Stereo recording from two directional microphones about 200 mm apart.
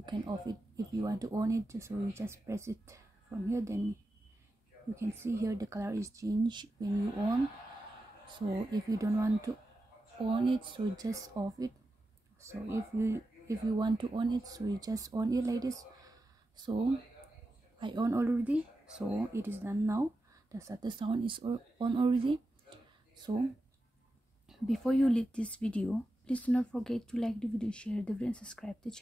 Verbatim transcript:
You can off it if you want to on it, so you just press it from here. Then you can see here the color is changed when you on. So if you don't want to on it, so just off it. So if you if you want to on it, so you just on it like this. So I on already, so it is done now. The shutter sound is on already. So before you leave this video, please do not forget to like the video, share the video, and subscribe the channel.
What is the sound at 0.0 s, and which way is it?
Speech, 20° right (ahead or behind).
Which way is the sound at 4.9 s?
15° right (ahead or behind).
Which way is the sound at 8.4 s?
20° right (ahead or behind).